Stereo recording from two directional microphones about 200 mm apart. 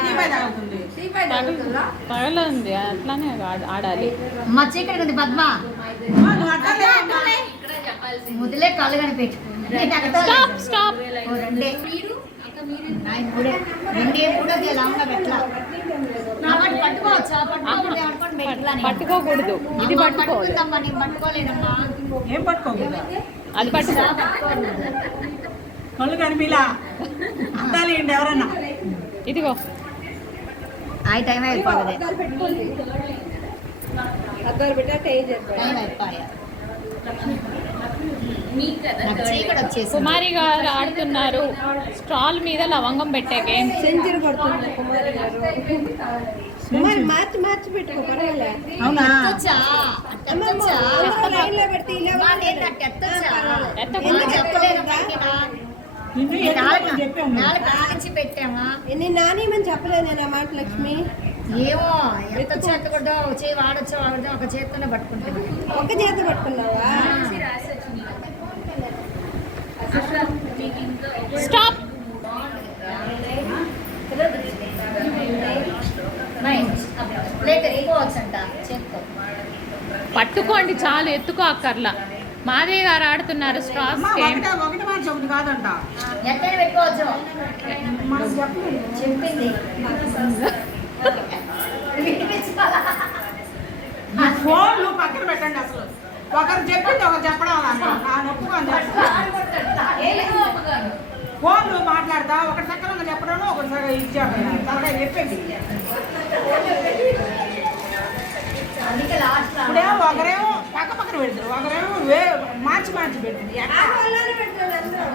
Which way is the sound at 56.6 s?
Centre (ahead or behind).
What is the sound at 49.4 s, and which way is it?
A woman's voice, 30° left (ahead or behind).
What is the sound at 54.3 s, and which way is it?
A woman's voice, 35° left (ahead or behind).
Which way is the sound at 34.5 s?
50° right (ahead or behind).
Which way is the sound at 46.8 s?
40° right (ahead or behind).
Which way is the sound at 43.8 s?
45° right (ahead or behind).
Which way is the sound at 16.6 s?
25° left (ahead or behind).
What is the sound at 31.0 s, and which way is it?
Speech, 10° left (ahead or behind).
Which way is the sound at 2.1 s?
Centre (ahead or behind).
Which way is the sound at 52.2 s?
40° left (ahead or behind).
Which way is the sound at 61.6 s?
35° left (ahead or behind).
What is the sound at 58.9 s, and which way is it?
A woman's voice, 40° right (ahead or behind).